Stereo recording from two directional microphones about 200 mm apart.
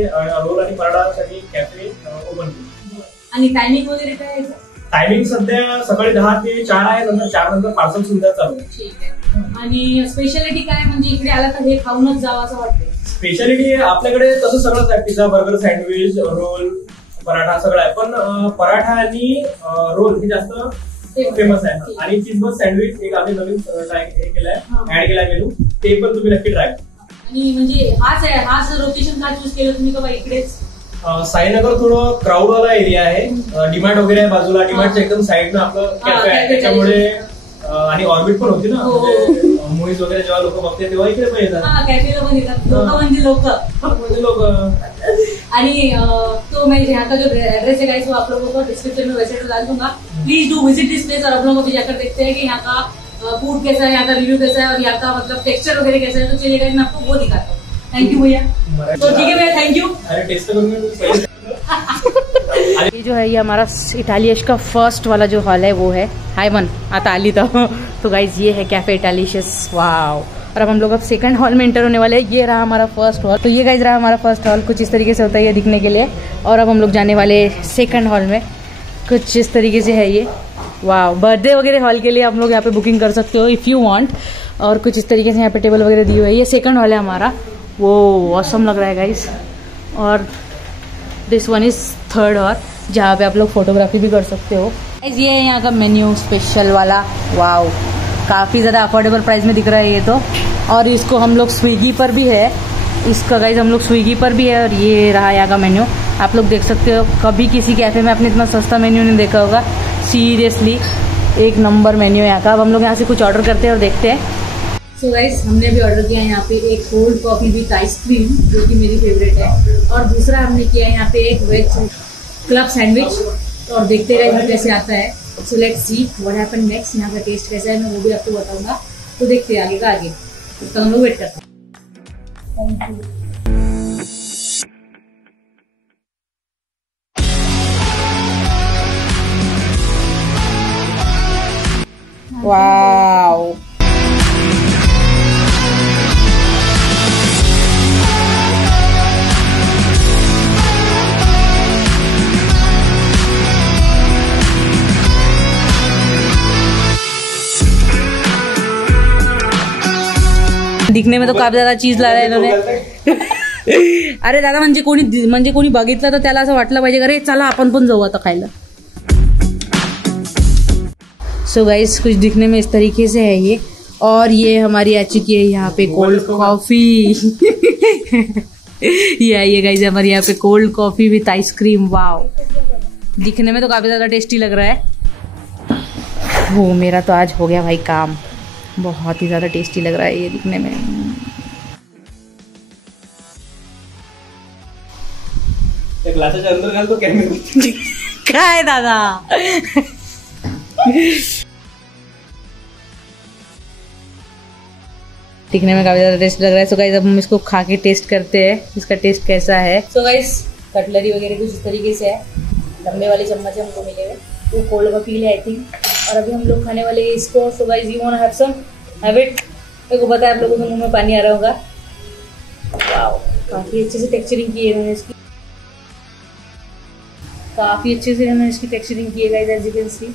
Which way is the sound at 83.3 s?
30° left (ahead or behind).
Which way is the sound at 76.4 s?
5° left (ahead or behind).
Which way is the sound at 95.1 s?
25° right (ahead or behind).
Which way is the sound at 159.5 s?
Centre (ahead or behind).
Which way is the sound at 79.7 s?
5° right (ahead or behind).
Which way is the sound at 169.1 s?
Centre (ahead or behind).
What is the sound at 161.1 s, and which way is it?
Speech, centre (ahead or behind).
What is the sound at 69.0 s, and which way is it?
A woman's voice, 10° left (ahead or behind).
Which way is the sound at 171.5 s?
Centre (ahead or behind).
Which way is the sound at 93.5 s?
25° right (ahead or behind).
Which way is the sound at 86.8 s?
Centre (ahead or behind).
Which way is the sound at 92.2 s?
Centre (ahead or behind).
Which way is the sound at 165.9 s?
10° right (ahead or behind).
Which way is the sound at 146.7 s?
Centre (ahead or behind).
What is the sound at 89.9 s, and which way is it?
A woman's voice, 5° left (ahead or behind).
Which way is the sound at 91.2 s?
5° left (ahead or behind).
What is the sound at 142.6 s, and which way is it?
Speech, 5° right (ahead or behind).